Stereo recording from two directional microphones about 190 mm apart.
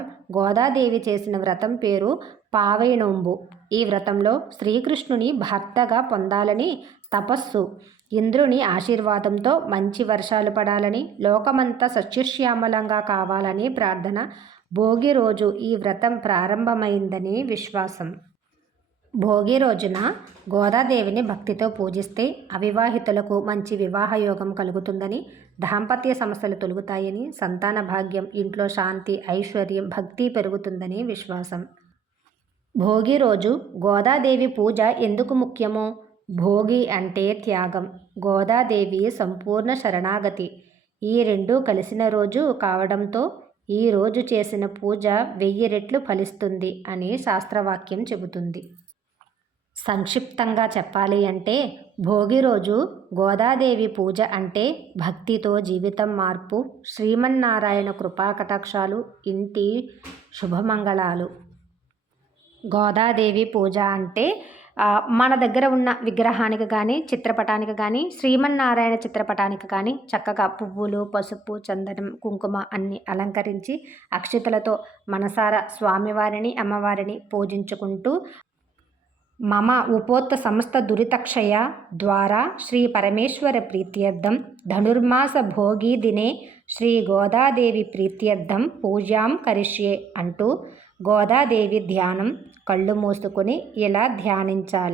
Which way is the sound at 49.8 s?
25° right (ahead or behind).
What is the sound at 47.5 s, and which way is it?
A woman's voice, 20° right (ahead or behind).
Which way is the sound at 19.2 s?
20° right (ahead or behind).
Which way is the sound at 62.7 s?
30° right (ahead or behind).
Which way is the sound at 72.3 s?
Centre (ahead or behind).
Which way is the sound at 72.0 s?
15° left (ahead or behind).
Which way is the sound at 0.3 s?
20° right (ahead or behind).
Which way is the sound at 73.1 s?
15° right (ahead or behind).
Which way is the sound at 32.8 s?
25° right (ahead or behind).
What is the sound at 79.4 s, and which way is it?
A woman's voice, 10° right (ahead or behind).